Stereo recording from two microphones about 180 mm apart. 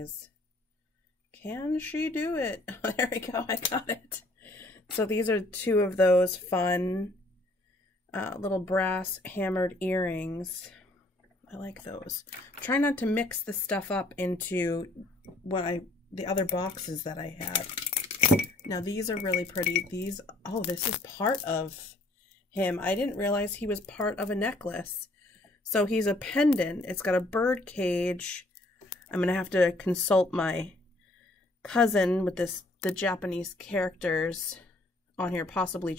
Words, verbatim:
Can she do it? Oh, there we go. I got it. So these are two of those fun uh, little brass hammered earrings. I like those. Try not to mix the stuff up into what I the other boxes that I had. Now these are really pretty. These, oh, this is part of him. I didn't realize he was part of a necklace. So he's a pendant. It's got a bird cage. I'm going to have to consult my cousin with this, the Japanese characters on here, possibly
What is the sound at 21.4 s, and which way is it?
A woman's voice, 10° left (ahead or behind).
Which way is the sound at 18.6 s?
20° left (ahead or behind).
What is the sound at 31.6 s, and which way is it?
A woman's voice, 5° left (ahead or behind).